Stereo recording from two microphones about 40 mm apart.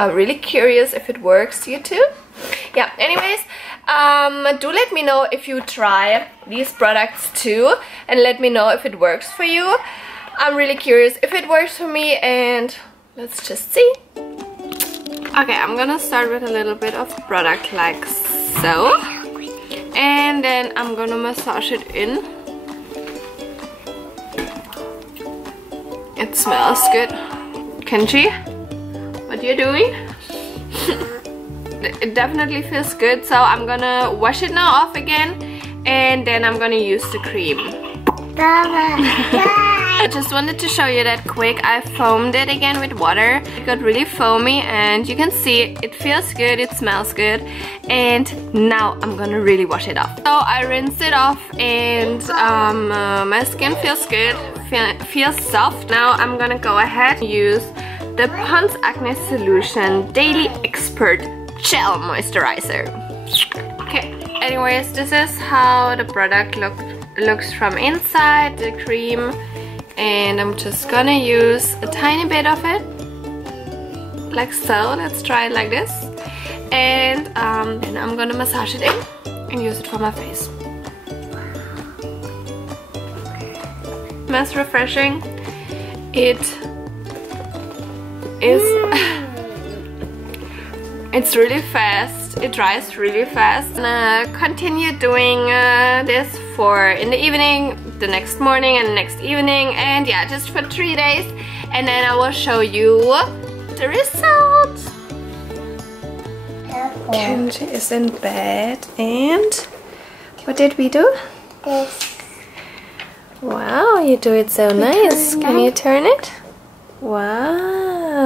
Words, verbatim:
I'm really curious if it works, you too? Yeah, anyways, um, do let me know if you try these products too, and let me know if it works for you. I'm really curious if it works for me, and let's just see. Okay, I'm gonna start with a little bit of product like so, and then I'm gonna massage it in. It smells good. Kenji, what you doing? It definitely feels good, so I'm gonna wash it now off again, and then I'm gonna use the cream. I just wanted to show you that quick. I foamed it again with water. It got really foamy, and you can see it feels good, it smells good, and now I'm gonna really wash it off. So I rinsed it off, and um, uh, my skin feels good, feel, feels soft. Now I'm gonna go ahead and use the Pond's Acne Solution Daily Expert Gel Moisturizer. Okay, anyways, this is how the product look, looks from inside, the cream. And I'm just gonna use a tiny bit of it, like so. Let's try it like this. And um, then I'm gonna massage it in and use it for my face. Smells refreshing. It is... It's really fast. It dries really fast. I'm gonna continue doing uh, this for in the evening, the next morning and the next evening, and yeah, just for three days, and then I will show you the results. Kenji is in bed, and what did we do? Yes. Wow, you do it so nice. Can you turn it? Wow.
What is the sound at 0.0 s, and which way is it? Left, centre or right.
A woman's voice, centre.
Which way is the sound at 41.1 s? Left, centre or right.
Centre.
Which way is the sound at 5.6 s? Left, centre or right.
Centre.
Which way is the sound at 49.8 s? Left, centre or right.
Centre.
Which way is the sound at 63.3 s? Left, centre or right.
Centre.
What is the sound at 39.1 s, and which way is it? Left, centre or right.
A woman's voice, centre.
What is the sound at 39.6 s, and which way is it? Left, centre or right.
Music, left.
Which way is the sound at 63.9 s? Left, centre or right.
Centre.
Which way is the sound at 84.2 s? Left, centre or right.
Centre.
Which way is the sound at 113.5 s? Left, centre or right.
Centre.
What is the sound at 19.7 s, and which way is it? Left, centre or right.
Speech, centre.